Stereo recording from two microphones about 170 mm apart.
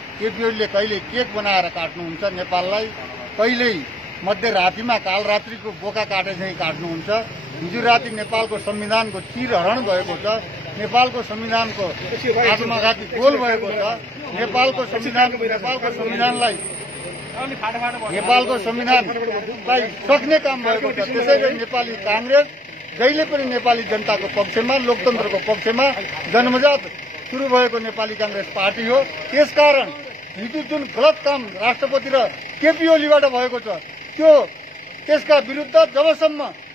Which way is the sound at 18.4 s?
5° right (ahead or behind).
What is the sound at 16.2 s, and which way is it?
Speech, 10° right (ahead or behind).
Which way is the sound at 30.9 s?
5° right (ahead or behind).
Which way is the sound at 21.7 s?
10° right (ahead or behind).